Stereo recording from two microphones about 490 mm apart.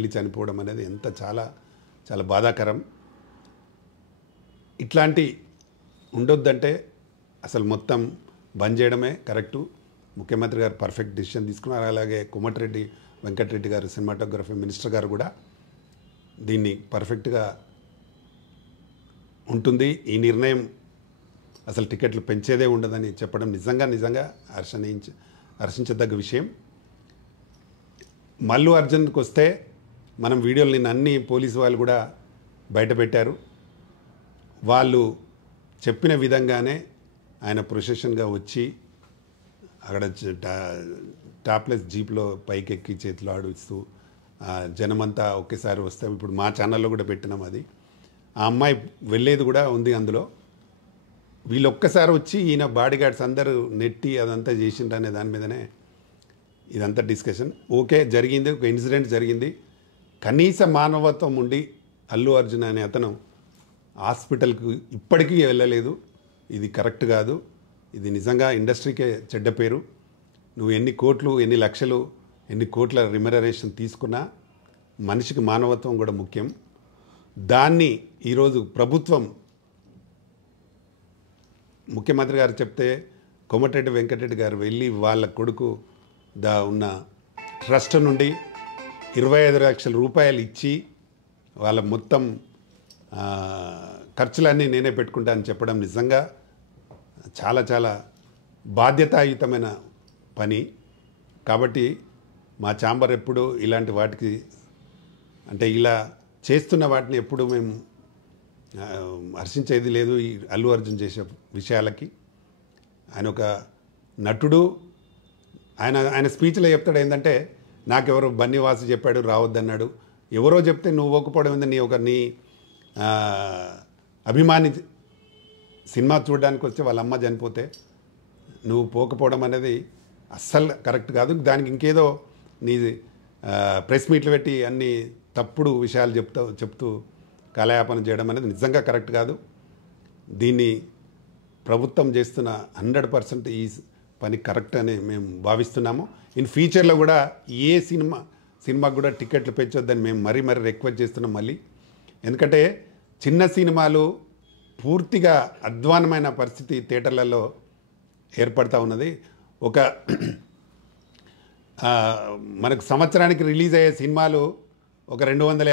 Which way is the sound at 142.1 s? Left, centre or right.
Left.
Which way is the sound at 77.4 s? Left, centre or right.
Left.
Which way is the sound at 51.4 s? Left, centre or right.
Left.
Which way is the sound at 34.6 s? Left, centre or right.
Left.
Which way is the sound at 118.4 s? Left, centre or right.
Left.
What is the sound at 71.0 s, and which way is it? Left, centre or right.
A man's voice, left.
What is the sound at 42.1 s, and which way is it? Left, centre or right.
Speech, left.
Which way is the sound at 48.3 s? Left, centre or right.
Left.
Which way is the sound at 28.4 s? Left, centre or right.
Left.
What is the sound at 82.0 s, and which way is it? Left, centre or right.
A man's voice, left.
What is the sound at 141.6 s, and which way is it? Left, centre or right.
A man's voice, left.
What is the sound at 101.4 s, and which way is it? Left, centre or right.
A man's voice, left.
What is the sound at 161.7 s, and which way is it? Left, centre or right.
A man's voice, left.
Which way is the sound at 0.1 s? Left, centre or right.
Left.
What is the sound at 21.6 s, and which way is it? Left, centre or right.
Speech, left.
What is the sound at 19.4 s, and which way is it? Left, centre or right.
Speech, left.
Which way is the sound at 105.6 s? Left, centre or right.
Left.